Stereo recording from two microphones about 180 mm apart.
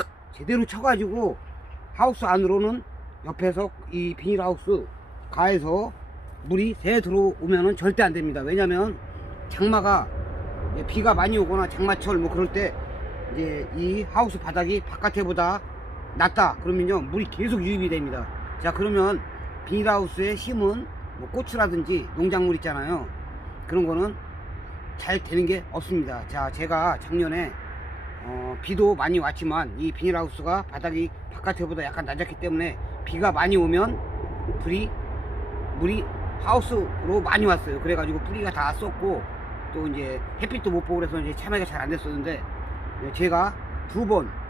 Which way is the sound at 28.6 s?
5° left (ahead or behind).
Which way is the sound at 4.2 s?
15° left (ahead or behind).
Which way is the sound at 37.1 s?
10° left (ahead or behind).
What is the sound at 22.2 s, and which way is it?
Speech, 25° left (ahead or behind).